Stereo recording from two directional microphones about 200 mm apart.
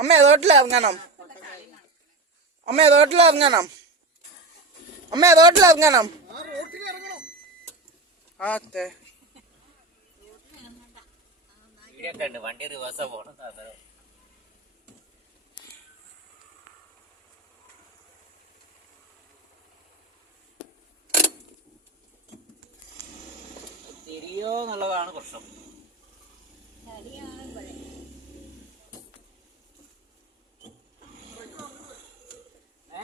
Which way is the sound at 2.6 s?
30° right (ahead or behind).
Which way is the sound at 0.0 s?
35° right (ahead or behind).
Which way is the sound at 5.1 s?
15° right (ahead or behind).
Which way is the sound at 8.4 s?
5° left (ahead or behind).